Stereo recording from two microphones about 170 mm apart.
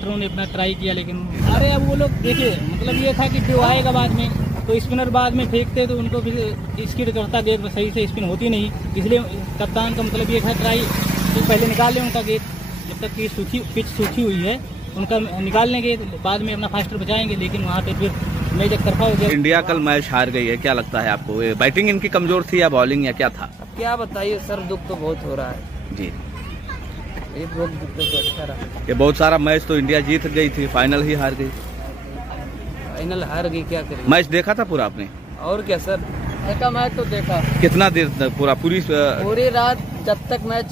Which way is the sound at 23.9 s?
5° left (ahead or behind).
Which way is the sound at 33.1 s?
5° left (ahead or behind).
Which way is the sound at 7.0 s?
35° left (ahead or behind).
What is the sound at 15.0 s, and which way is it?
Speech, 35° left (ahead or behind).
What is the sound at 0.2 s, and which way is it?
Speech, 35° left (ahead or behind).